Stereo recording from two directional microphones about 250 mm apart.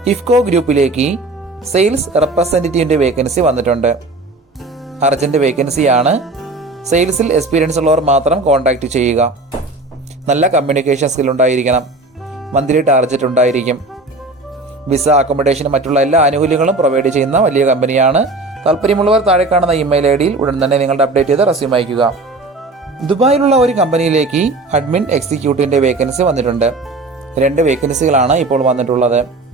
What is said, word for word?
ഇഫ്കോ ഗ്രൂപ്പിലേക്ക് sales റെപ്രസെൻറ്റേറ്റീവിൻ്റെ vacancy വന്നിട്ടുണ്ട്. Urgent വേക്കൻസിയാണ്. സെയിൽസിൽ എക്സ്പീരിയൻസ് ഉള്ളവർ മാത്രം കോൺടാക്റ്റ് ചെയ്യുക. നല്ല കമ്മ്യൂണിക്കേഷൻ സ്കിൽ ഉണ്ടായിരിക്കണം. മന്ത്ലി ടാർജറ്റ് ഉണ്ടായിരിക്കും. വിസ, അക്കോമഡേഷൻ, മറ്റുള്ള എല്ലാ ആനുകൂല്യങ്ങളും പ്രൊവൈഡ് ചെയ്യുന്ന വലിയ കമ്പനിയാണ്. താല്പര്യമുള്ളവർ താഴെ കാണുന്ന ഇമെയിൽ ഐ ഡിയിൽ ഉടൻ തന്നെ നിങ്ങളുടെ അപ്ഡേറ്റ് ചെയ്ത് റെസ്യൂം അയക്കുക. ദുബായിലുള്ള ഒരു കമ്പനിയിലേക്ക് അഡ്മിൻ എക്സിക്യൂട്ടീവിൻ്റെ വേക്കൻസി വന്നിട്ടുണ്ട്. രണ്ട് വേക്കൻസികളാണ് ഇപ്പോൾ വന്നിട്ടുള്ളത്.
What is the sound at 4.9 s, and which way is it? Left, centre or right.
Speech, right.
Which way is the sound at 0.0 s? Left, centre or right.
Right.